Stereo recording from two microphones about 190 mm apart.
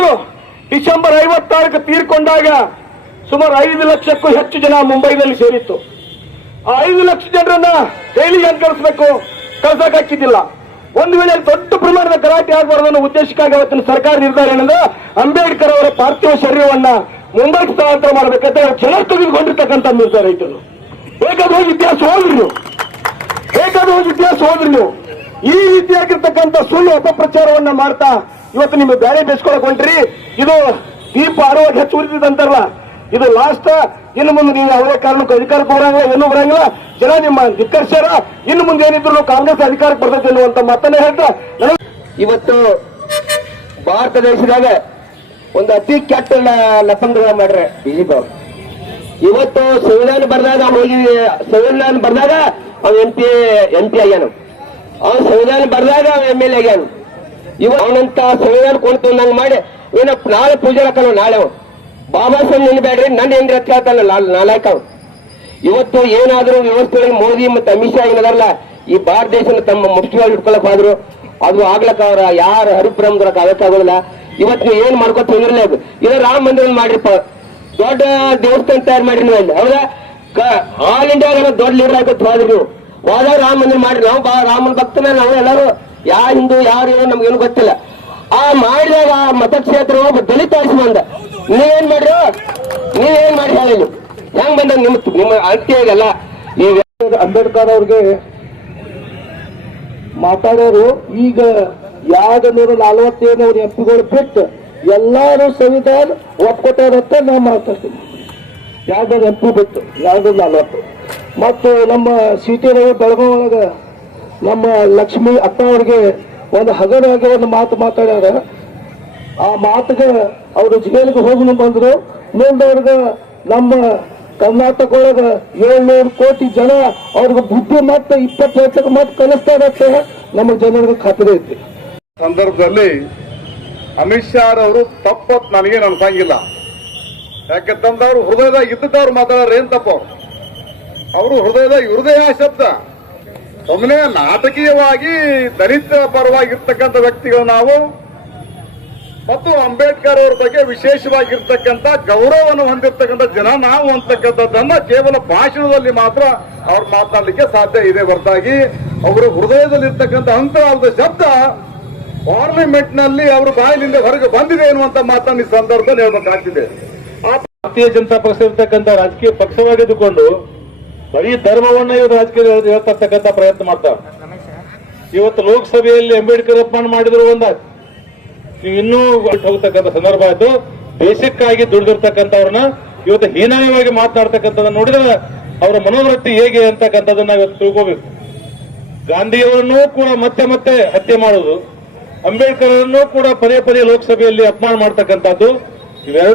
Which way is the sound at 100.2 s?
30° left (ahead or behind).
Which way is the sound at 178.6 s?
40° left (ahead or behind).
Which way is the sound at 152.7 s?
60° left (ahead or behind).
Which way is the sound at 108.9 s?
30° left (ahead or behind).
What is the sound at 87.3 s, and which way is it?
A man's voice, 30° left (ahead or behind).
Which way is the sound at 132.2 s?
55° left (ahead or behind).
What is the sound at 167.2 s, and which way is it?
A man's voice, 45° left (ahead or behind).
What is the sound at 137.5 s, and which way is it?
A man's voice, 55° left (ahead or behind).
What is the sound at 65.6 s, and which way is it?
A man's voice, 30° left (ahead or behind).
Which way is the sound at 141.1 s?
60° left (ahead or behind).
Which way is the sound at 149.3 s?
55° left (ahead or behind).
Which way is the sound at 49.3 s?
35° left (ahead or behind).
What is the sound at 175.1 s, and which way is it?
A man's voice, 40° left (ahead or behind).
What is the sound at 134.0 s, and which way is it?
A man's voice, 55° left (ahead or behind).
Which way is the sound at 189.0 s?
45° left (ahead or behind).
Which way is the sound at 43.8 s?
35° left (ahead or behind).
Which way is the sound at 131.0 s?
30° left (ahead or behind).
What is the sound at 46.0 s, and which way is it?
A man's voice, 40° left (ahead or behind).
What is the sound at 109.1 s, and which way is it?
A man's voice, 30° left (ahead or behind).